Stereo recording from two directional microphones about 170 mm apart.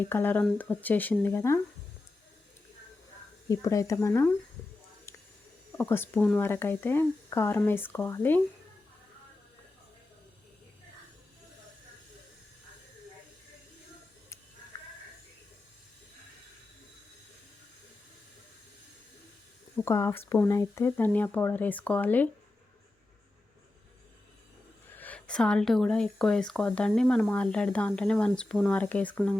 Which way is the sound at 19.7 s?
15° left (ahead or behind).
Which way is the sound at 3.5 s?
20° left (ahead or behind).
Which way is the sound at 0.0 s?
10° left (ahead or behind).